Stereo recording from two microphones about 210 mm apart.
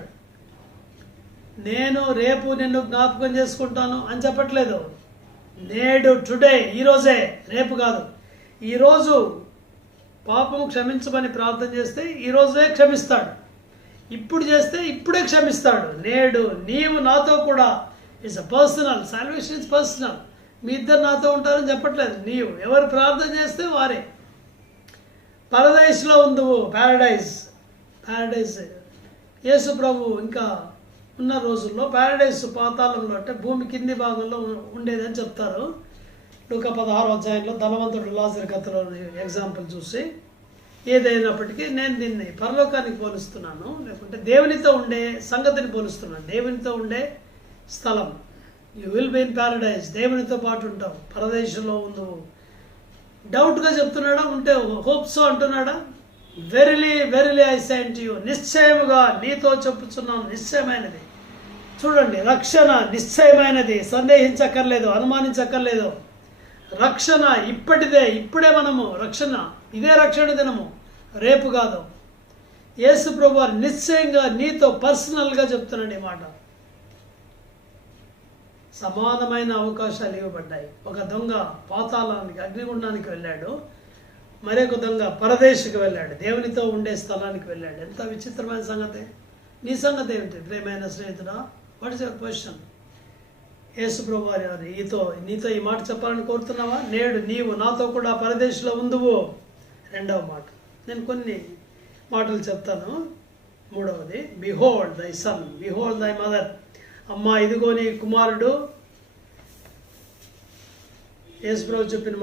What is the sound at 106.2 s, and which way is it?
Speech, 50° right (ahead or behind).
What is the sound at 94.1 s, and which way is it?
Speech, 50° right (ahead or behind).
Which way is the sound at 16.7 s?
50° right (ahead or behind).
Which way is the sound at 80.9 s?
50° right (ahead or behind).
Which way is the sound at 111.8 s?
Centre (ahead or behind).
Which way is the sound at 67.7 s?
Centre (ahead or behind).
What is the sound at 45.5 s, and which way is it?
A man's voice, centre (ahead or behind).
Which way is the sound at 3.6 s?
50° right (ahead or behind).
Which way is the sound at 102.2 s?
Centre (ahead or behind).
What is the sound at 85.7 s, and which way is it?
A man's voice, 50° right (ahead or behind).